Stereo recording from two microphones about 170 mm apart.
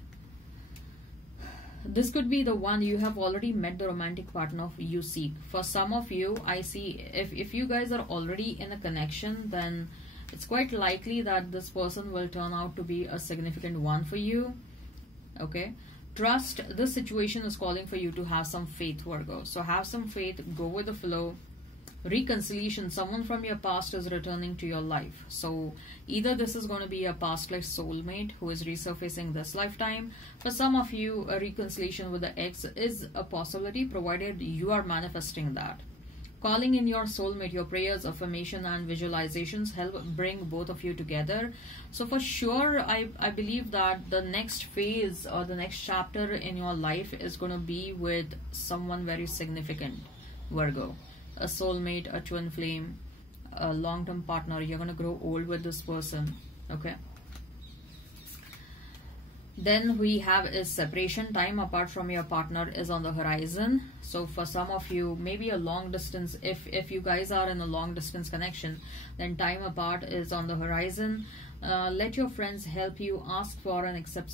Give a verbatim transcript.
This could be the one you have already met the romantic partner you seek. For some of you, I see if, if you guys are already in a connection, then it's quite likely that this person will turn out to be a significant one for you. Okay. Trust. This situation is calling for you to have some faith, Virgo. So have some faith, go with the flow. Reconciliation. Someone from your past is returning to your life. So either this is going to be a past life soulmate who is resurfacing this lifetime. For some of you, a reconciliation with the ex is a possibility, provided you are manifesting that. Calling in your soulmate, your prayers, affirmation and visualizations help bring both of you together. So for sure, I, I believe that the next phase or the next chapter in your life is going to be with someone very significant, Virgo. A soulmate, a twin flame, a long-term partner. You're going to grow old with this person. Okay. Then we have is separation. Time apart from your partner is on the horizon. So for some of you, maybe a long distance, if, if you guys are in a long distance connection, then time apart is on the horizon. Uh, let your friends help you. Ask for and accept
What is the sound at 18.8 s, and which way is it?
Speech, 45° left (ahead or behind).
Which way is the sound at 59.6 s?
50° left (ahead or behind).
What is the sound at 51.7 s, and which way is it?
A woman's voice, 45° left (ahead or behind).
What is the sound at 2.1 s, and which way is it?
A woman's voice, 45° left (ahead or behind).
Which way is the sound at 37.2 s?
45° left (ahead or behind).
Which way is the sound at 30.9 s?
45° left (ahead or behind).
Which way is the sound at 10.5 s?
45° left (ahead or behind).